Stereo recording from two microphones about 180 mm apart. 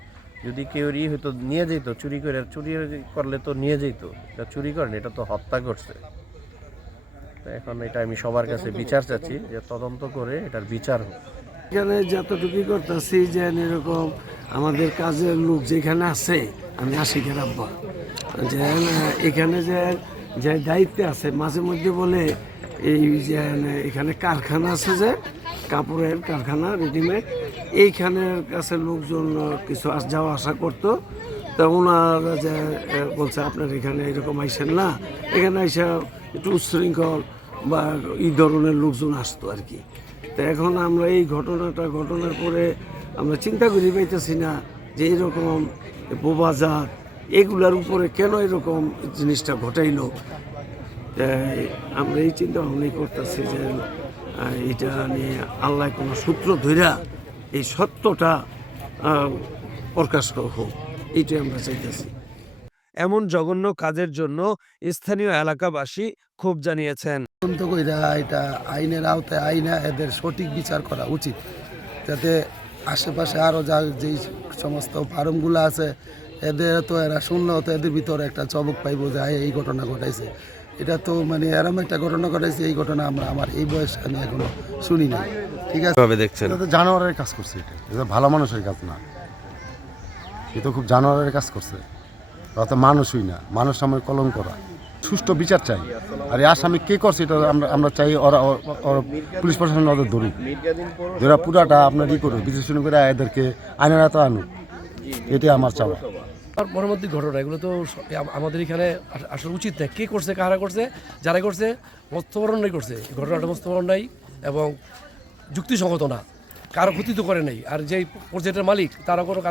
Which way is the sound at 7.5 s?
15° right (ahead or behind).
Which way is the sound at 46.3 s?
15° right (ahead or behind).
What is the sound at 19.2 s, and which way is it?
Speech, 15° right (ahead or behind).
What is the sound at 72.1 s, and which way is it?
Speech, 15° right (ahead or behind).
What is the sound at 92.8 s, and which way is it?
Speech, 25° right (ahead or behind).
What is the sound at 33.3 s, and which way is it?
Speech, 15° right (ahead or behind).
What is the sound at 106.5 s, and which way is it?
A man's voice, 5° right (ahead or behind).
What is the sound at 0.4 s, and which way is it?
Speech, 15° right (ahead or behind).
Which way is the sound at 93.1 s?
10° right (ahead or behind).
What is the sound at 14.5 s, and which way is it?
A man's voice, 20° right (ahead or behind).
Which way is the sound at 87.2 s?
25° right (ahead or behind).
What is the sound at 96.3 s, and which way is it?
A man's voice, 10° right (ahead or behind).